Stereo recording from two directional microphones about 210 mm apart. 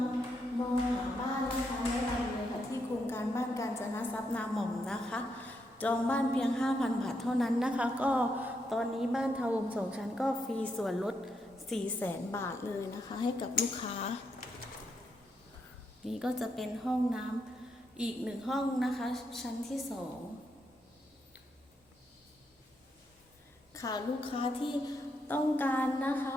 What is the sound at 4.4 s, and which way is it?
A woman's voice, 5° left (ahead or behind).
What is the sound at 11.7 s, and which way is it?
A woman's voice, 10° left (ahead or behind).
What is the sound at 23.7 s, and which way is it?
A woman's voice, 15° left (ahead or behind).